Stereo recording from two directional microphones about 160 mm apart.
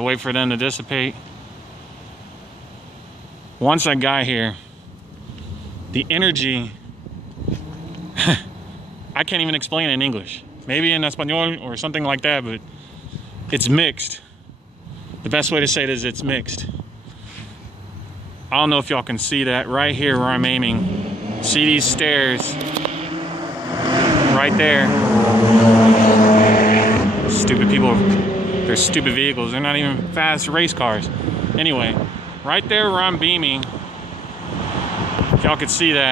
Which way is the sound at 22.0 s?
Centre (ahead or behind).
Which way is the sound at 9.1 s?
Centre (ahead or behind).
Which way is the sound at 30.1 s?
10° left (ahead or behind).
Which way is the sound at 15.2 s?
5° right (ahead or behind).